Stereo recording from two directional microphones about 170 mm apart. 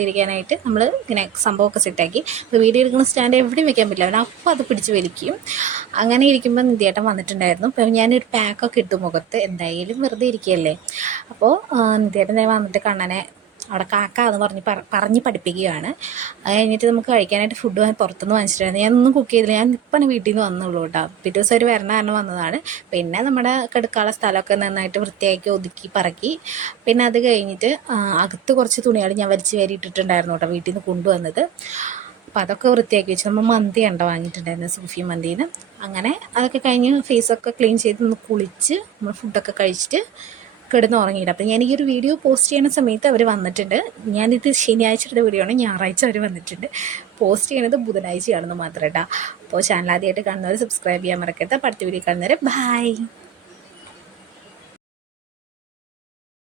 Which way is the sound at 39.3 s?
45° right (ahead or behind).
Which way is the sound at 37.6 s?
45° right (ahead or behind).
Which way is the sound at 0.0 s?
45° right (ahead or behind).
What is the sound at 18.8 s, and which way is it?
Speech, 45° right (ahead or behind).